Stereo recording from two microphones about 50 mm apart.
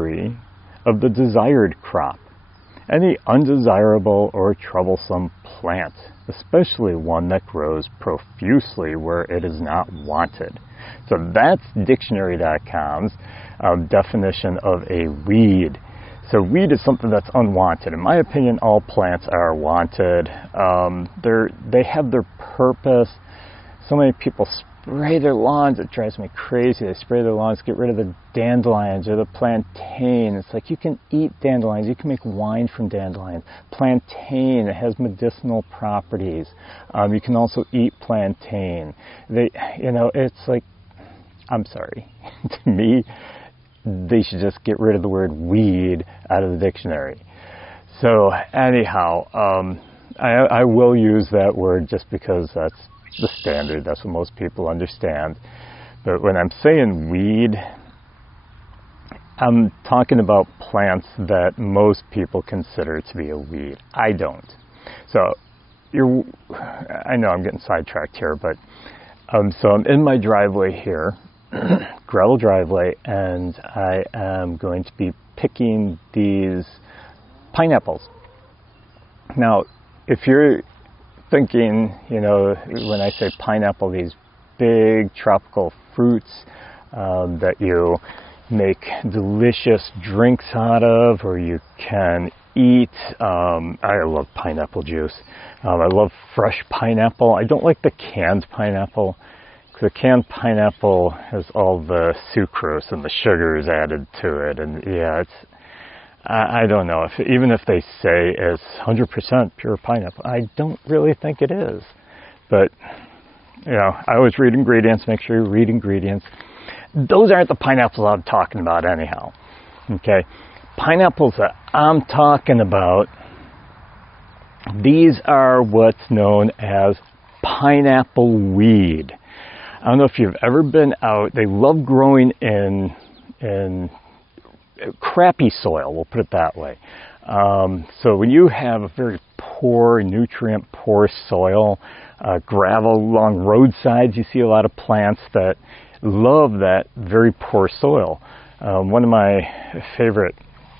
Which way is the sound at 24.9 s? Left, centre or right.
Centre.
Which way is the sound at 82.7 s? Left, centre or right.
Right.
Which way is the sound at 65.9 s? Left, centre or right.
Centre.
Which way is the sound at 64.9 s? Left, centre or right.
Left.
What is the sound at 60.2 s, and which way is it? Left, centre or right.
Speech, centre.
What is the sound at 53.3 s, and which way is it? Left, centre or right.
Speech, right.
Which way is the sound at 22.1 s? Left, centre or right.
Centre.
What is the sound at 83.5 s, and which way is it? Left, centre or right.
Speech, centre.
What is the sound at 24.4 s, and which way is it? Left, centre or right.
Speech, left.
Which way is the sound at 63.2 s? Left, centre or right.
Centre.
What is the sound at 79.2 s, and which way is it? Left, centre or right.
Speech, centre.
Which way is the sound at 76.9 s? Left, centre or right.
Centre.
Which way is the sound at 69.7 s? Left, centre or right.
Centre.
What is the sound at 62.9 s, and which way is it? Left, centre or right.
Speech, centre.